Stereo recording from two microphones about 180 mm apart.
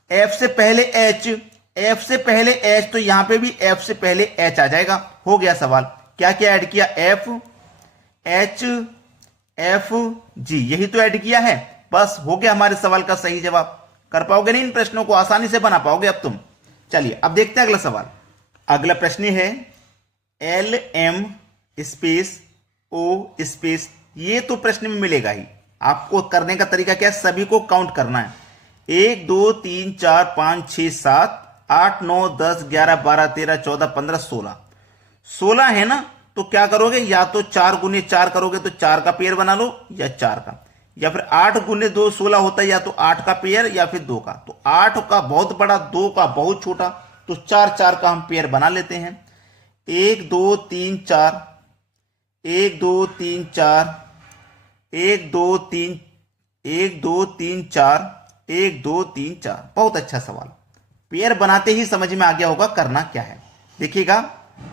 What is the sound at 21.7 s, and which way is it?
A man's voice, 15° left (ahead or behind).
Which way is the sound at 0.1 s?
15° left (ahead or behind).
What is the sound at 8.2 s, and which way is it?
Speech, 15° left (ahead or behind).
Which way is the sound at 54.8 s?
15° left (ahead or behind).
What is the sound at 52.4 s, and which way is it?
Speech, 25° left (ahead or behind).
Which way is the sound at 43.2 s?
15° left (ahead or behind).